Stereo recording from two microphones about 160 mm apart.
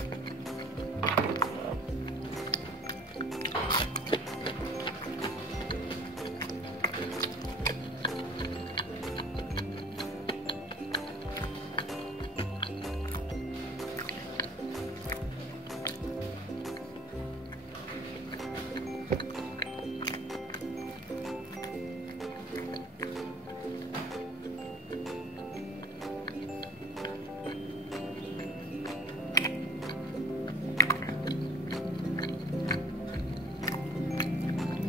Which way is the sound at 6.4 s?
25° left (ahead or behind).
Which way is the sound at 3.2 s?
30° left (ahead or behind).